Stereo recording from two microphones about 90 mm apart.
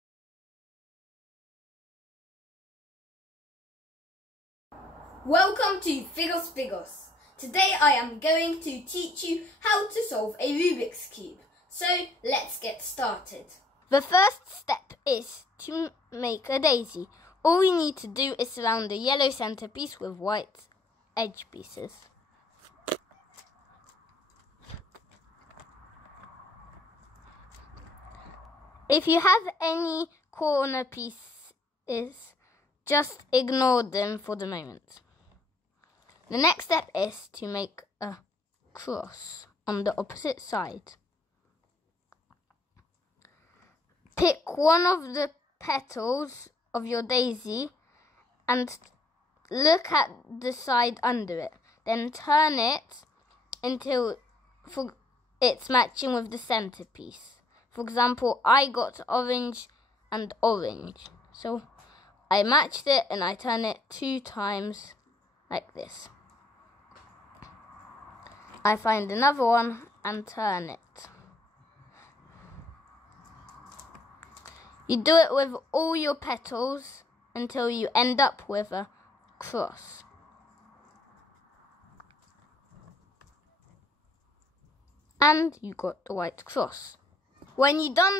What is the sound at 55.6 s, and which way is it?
Speech, 40° left (ahead or behind).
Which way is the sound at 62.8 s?
50° left (ahead or behind).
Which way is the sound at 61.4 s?
45° left (ahead or behind).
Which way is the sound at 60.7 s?
10° right (ahead or behind).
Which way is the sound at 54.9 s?
45° left (ahead or behind).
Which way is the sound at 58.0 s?
40° left (ahead or behind).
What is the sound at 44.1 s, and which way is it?
A child's voice, 35° left (ahead or behind).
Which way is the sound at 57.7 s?
40° left (ahead or behind).